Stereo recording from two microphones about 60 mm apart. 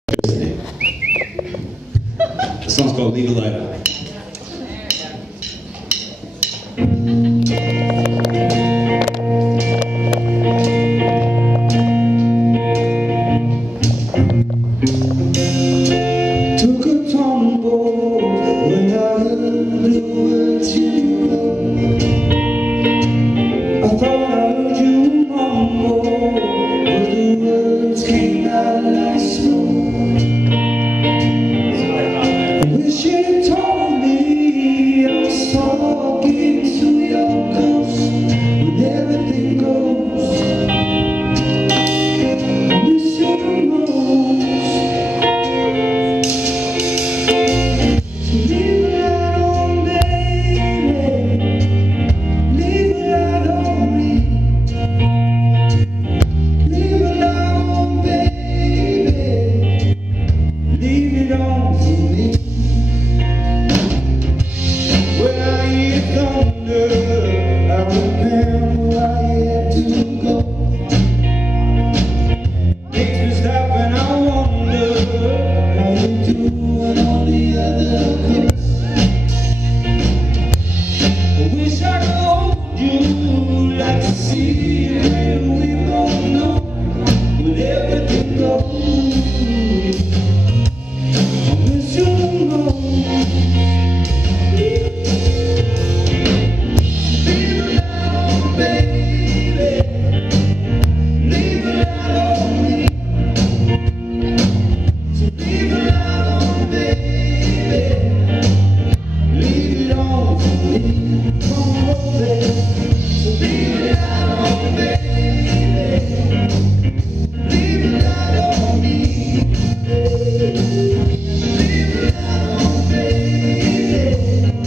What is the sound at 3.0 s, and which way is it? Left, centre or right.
A man's voice, right.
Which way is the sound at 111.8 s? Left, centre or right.
Right.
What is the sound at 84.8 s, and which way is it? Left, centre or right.
Music, centre.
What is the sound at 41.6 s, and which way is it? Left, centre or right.
Music, right.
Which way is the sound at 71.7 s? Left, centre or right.
Right.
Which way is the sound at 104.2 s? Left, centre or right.
Right.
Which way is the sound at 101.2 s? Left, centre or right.
Right.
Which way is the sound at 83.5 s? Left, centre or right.
Right.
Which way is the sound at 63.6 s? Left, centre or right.
Right.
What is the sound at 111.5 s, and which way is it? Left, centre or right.
Music, right.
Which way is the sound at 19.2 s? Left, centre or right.
Right.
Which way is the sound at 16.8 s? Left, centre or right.
Right.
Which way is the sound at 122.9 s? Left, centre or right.
Right.